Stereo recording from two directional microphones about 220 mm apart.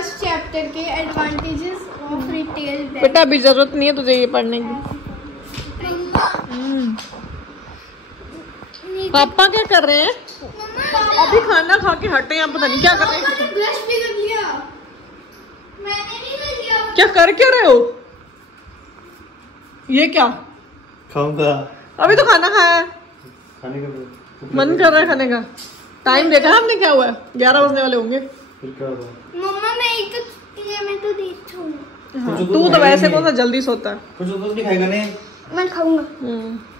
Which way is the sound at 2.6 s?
10° right (ahead or behind).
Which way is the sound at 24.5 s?
20° right (ahead or behind).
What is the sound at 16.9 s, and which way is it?
A woman's voice, 15° right (ahead or behind).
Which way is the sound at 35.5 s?
15° right (ahead or behind).